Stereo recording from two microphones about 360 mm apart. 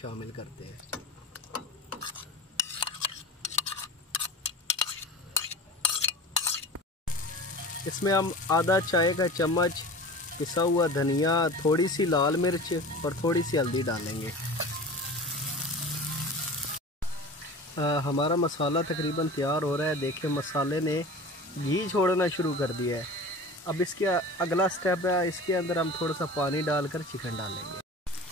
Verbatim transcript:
शामिल करते हैं। इसमें हम आधा चाय का चम्मच पिसा हुआ धनिया, थोड़ी सी लाल मिर्च और थोड़ी सी हल्दी डालेंगे। आ, हमारा मसाला तकरीबन तैयार हो रहा है। देखिए मसाले ने घी छोड़ना शुरू कर दिया है। अब इसके अगला स्टेप है, इसके अंदर हम थोड़ा सा पानी डालकर चिकन डालेंगे।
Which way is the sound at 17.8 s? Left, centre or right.
Centre.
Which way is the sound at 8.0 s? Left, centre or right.
Centre.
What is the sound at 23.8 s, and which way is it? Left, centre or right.
Speech, centre.